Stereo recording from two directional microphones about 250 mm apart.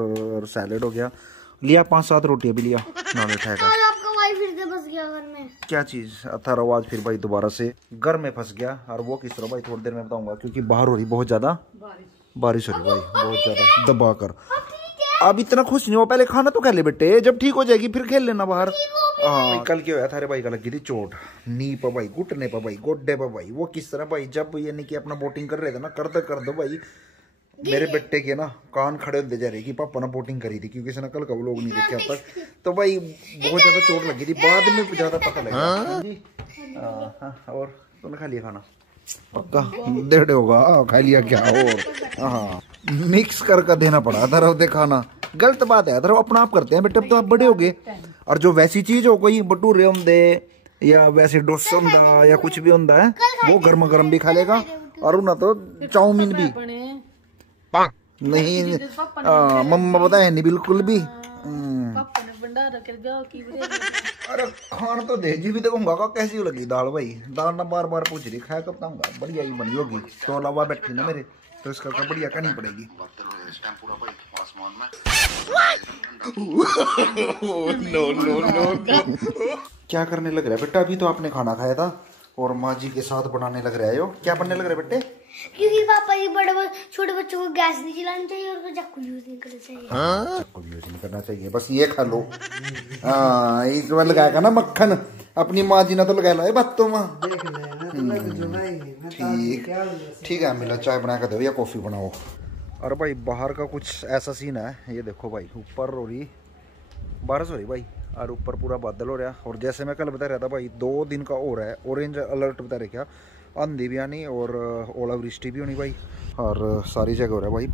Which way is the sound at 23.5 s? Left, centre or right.
Centre.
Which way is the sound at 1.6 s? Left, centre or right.
Right.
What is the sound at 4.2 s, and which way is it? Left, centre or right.
Child singing, centre.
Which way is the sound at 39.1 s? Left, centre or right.
Right.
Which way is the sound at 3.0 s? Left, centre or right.
Centre.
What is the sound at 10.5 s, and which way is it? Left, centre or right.
Speech, right.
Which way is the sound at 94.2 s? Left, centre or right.
Centre.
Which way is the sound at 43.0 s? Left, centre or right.
Right.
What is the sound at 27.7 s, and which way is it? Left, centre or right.
A man's voice, centre.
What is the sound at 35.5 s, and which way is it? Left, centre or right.
A man's voice, centre.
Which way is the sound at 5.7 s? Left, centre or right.
Centre.